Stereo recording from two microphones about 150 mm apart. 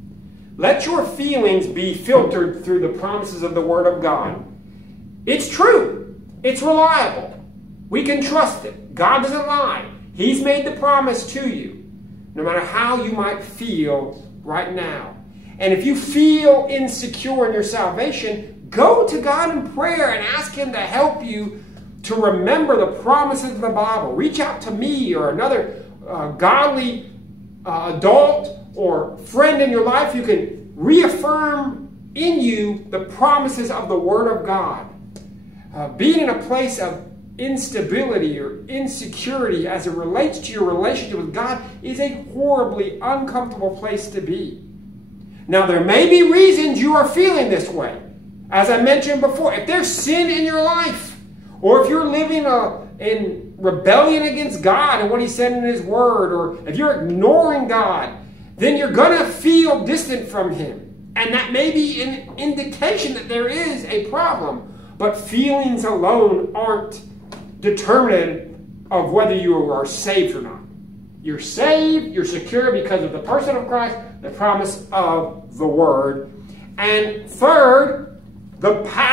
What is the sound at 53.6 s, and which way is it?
A woman's voice, 15° left (ahead or behind).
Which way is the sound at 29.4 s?
20° left (ahead or behind).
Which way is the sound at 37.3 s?
20° left (ahead or behind).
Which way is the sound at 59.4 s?
20° left (ahead or behind).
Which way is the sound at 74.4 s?
20° left (ahead or behind).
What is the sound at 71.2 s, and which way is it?
A man's voice, 15° left (ahead or behind).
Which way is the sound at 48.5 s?
15° left (ahead or behind).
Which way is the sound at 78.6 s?
15° left (ahead or behind).